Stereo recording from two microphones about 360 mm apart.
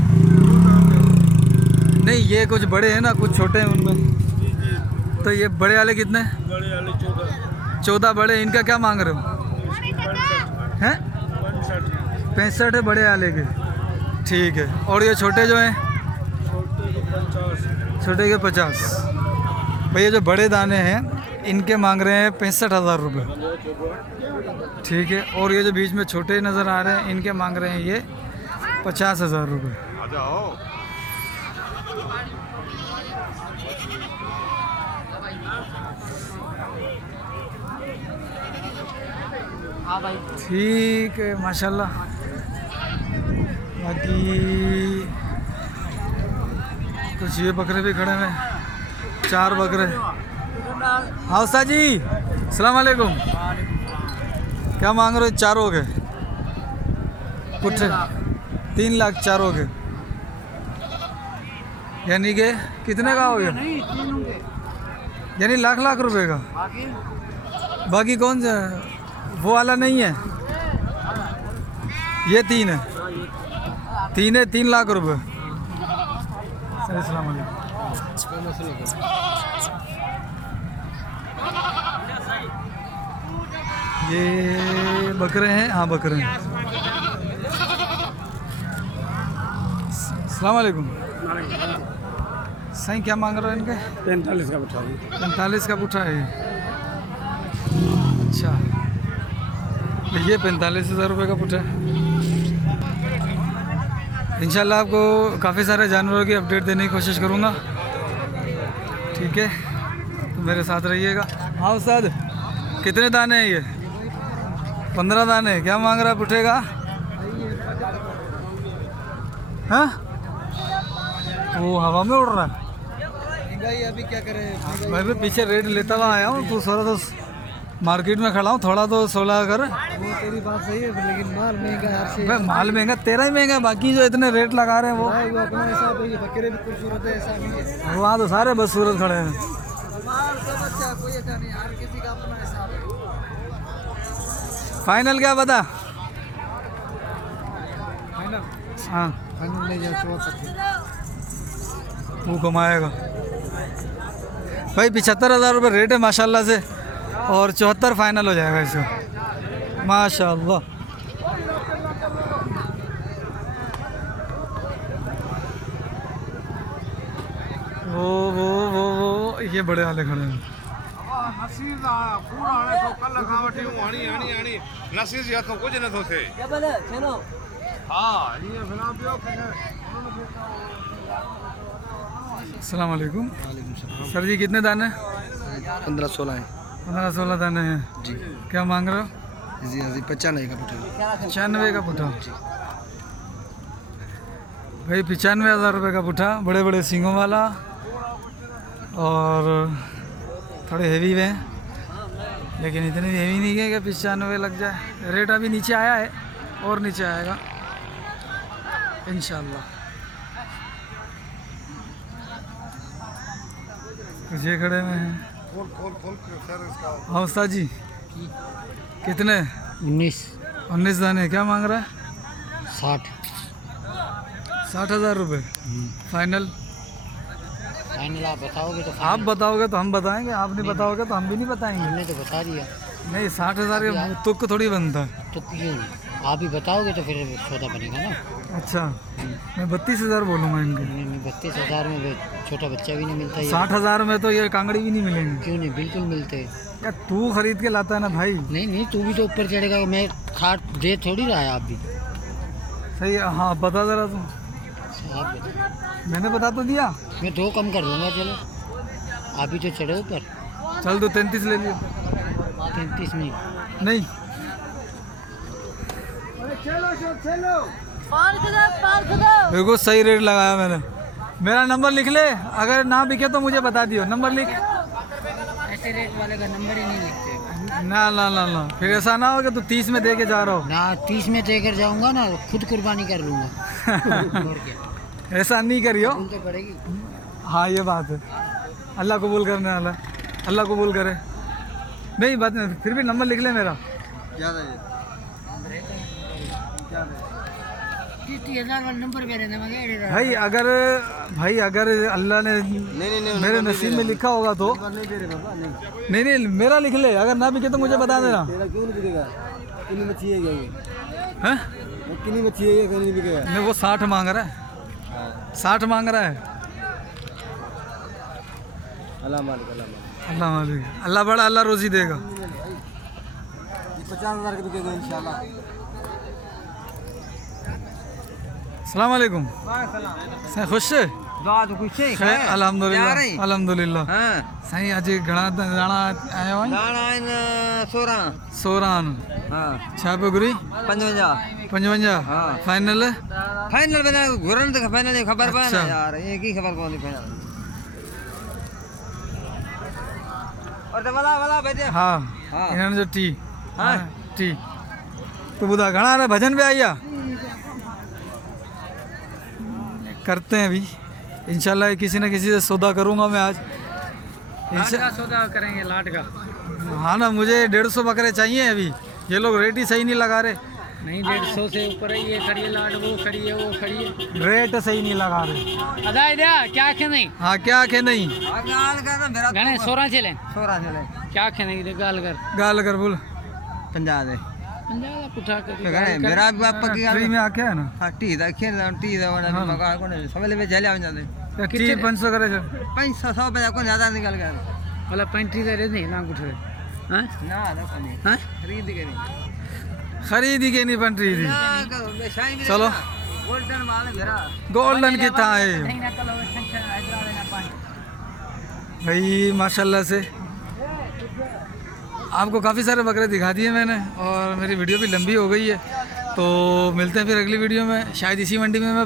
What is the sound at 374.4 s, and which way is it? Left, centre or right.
Speech, centre.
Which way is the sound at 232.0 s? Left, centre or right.
Left.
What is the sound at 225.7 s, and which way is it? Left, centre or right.
Speech, centre.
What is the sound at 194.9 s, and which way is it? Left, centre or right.
Speech, centre.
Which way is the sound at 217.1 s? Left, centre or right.
Centre.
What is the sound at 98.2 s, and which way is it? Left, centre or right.
Speech, centre.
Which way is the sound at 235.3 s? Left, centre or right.
Left.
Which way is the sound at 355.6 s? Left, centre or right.
Centre.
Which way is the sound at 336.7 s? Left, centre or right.
Centre.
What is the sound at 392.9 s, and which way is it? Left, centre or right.
Speech, left.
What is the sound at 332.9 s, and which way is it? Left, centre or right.
A man's voice, left.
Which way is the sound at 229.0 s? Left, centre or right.
Centre.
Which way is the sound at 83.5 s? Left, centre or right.
Left.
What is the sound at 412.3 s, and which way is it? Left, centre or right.
Speech, centre.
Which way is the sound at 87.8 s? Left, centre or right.
Left.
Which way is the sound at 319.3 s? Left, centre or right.
Right.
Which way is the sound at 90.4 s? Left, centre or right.
Centre.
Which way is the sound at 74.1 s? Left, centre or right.
Centre.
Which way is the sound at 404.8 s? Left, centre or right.
Centre.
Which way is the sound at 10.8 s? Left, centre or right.
Centre.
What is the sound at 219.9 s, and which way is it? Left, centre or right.
Speech, left.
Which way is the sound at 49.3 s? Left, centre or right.
Centre.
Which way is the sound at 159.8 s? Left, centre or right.
Centre.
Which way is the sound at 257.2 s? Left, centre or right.
Left.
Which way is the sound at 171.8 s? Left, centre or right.
Centre.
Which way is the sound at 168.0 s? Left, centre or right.
Centre.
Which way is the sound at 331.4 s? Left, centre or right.
Left.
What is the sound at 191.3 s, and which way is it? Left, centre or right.
Speech, centre.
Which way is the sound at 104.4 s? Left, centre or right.
Centre.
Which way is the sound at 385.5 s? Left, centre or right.
Left.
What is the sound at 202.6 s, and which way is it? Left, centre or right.
Speech, centre.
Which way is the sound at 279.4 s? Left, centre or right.
Centre.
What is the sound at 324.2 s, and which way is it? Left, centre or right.
A man's voice, centre.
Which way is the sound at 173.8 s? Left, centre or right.
Left.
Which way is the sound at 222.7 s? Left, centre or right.
Left.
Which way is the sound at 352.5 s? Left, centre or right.
Left.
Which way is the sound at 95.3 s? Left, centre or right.
Centre.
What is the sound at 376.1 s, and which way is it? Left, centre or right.
Speech, left.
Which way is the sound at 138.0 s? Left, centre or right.
Centre.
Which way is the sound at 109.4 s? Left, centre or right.
Centre.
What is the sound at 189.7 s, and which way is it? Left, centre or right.
Speech, left.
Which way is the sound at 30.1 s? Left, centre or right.
Left.